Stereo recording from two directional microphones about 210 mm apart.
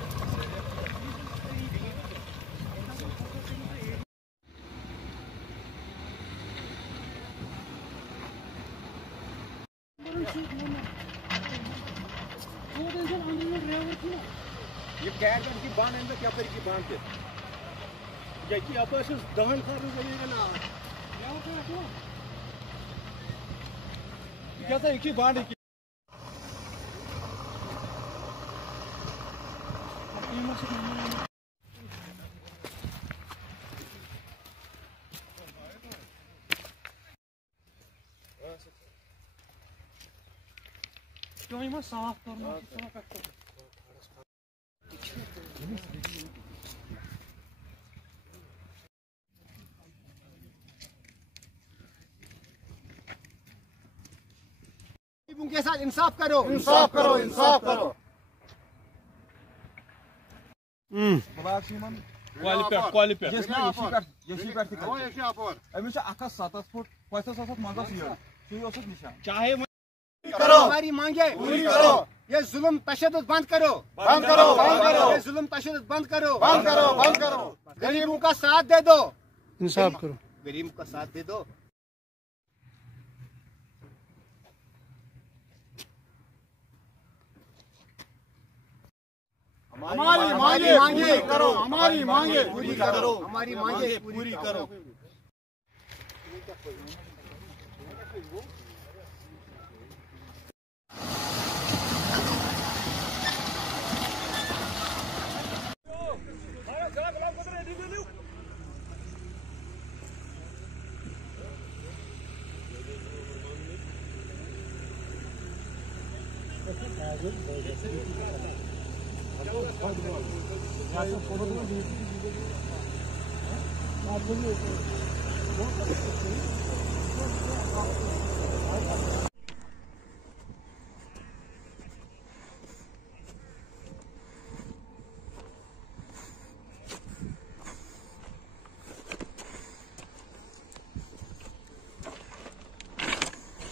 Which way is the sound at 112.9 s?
30° left (ahead or behind).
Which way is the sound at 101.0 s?
10° left (ahead or behind).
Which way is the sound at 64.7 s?
10° right (ahead or behind).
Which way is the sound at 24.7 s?
40° left (ahead or behind).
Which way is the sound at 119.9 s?
25° left (ahead or behind).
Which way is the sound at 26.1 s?
15° right (ahead or behind).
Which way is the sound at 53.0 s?
50° right (ahead or behind).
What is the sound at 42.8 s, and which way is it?
Speech, 40° right (ahead or behind).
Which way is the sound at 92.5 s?
5° right (ahead or behind).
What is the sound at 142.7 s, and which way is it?
Power windows, 5° left (ahead or behind).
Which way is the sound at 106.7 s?
50° right (ahead or behind).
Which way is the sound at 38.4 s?
45° left (ahead or behind).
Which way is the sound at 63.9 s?
15° left (ahead or behind).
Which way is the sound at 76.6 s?
10° left (ahead or behind).